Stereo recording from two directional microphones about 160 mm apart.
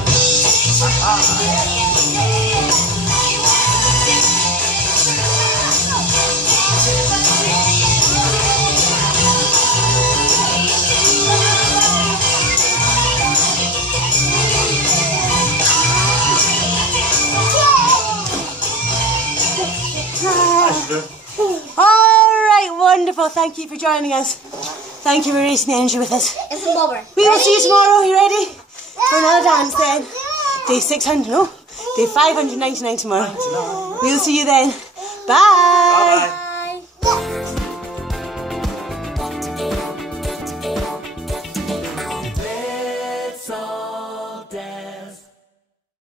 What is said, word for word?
Alright, wonderful. Thank you for joining us. Thank you for raising the energy with us. It's a bobber. We will see you tomorrow. You ready? For another dance then. Day six hundred, no? Day five hundred ninety-nine tomorrow. We'll see you then. Bye. Bye.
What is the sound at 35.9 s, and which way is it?
Speech, 25° left (ahead or behind).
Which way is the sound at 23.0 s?
Centre (ahead or behind).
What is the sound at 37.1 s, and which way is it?
Music, centre (ahead or behind).